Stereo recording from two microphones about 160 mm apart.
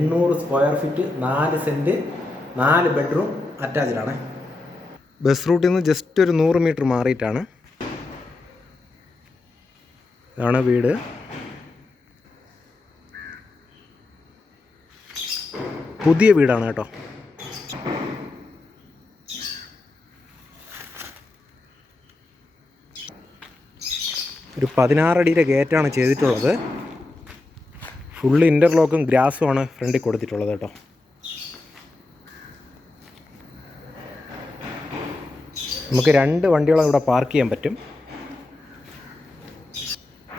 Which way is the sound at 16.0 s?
5° right (ahead or behind).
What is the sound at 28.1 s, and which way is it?
A man's voice, 5° right (ahead or behind).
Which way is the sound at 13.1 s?
90° right.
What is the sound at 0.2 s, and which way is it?
A man's voice, 10° right (ahead or behind).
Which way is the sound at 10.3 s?
10° right (ahead or behind).